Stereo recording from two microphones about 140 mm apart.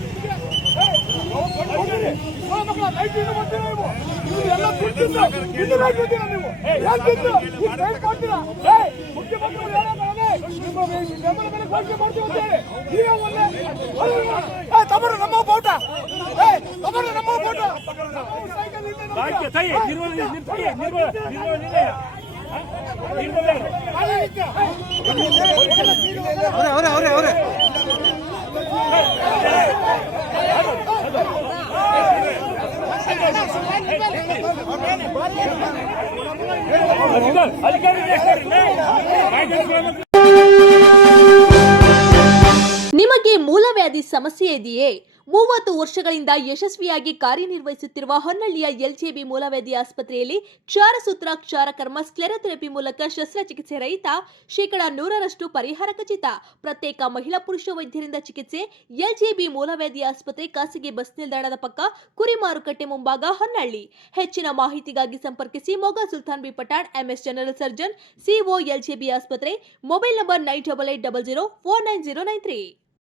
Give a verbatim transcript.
ತಮರು ನಮ್ಮ ಬೋಟ ತಮರು ನಮ್ಮ ಬೋಟ ಅವರೇ ಅವರೇ ಅವರೇ ನಿಮಗೆ ಮೂಲವ್ಯಾಧಿ ಸಮಸ್ಯೆ ಇದೆಯೇ? ಮೂವತ್ತು ವರ್ಷಗಳಿಂದ ಯಶಸ್ವಿಯಾಗಿ ಕಾರ್ಯನಿರ್ವಹಿಸುತ್ತಿರುವ ಹೊನ್ನಳ್ಳಿಯ ಎಲ್ಜೆಬಿ ಮೂಲವ್ಯಾಧಿ ಆಸ್ಪತ್ರೆಯಲ್ಲಿ ಕ್ಷಾರಸೂತ್ರ ಕ್ಷಾರಕರ್ಮ ಸ್ಕ್ಲೆರೋಥೆರಪಿ ಮೂಲಕ ಶಸ್ತ್ರಚಿಕಿತ್ಸೆ ರಹಿತ ಶೇಕಡಾ ನೂರರಷ್ಟು ಪರಿಹಾರ ಖಚಿತ. ಪ್ರತ್ಯೇಕ ಮಹಿಳಾ ಪುರುಷ ವೈದ್ಯರಿಂದ ಚಿಕಿತ್ಸೆ. ಎಲ್ಜೆಬಿ ಮೂಲವ್ಯಾಧಿ ಆಸ್ಪತ್ರೆ, ಖಾಸಗಿ ಬಸ್ ನಿಲ್ದಾಣದ ಪಕ್ಕ, ಕುರಿ ಮಾರುಕಟ್ಟೆ ಮುಂಭಾಗ, ಹೊನ್ನಳ್ಳಿ. ಹೆಚ್ಚಿನ ಮಾಹಿತಿಗಾಗಿ ಸಂಪರ್ಕಿಸಿ ಮೊಗಾ Sultan B Pathan, MS general surgeon, CO LJP ಆಸ್ಪತ್ರೆ. Mobile number nine double eight double zero four nine zero nine three.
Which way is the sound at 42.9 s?
25° right (ahead or behind).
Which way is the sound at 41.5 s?
Centre (ahead or behind).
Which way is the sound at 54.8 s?
30° right (ahead or behind).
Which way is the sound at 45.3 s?
20° right (ahead or behind).